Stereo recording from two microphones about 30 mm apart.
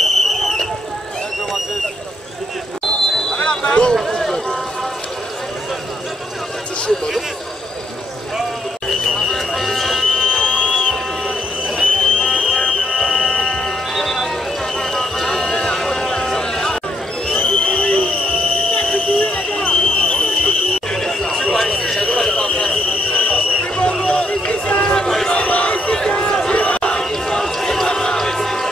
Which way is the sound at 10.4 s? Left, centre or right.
Left.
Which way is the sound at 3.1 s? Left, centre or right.
Centre.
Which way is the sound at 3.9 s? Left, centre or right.
Centre.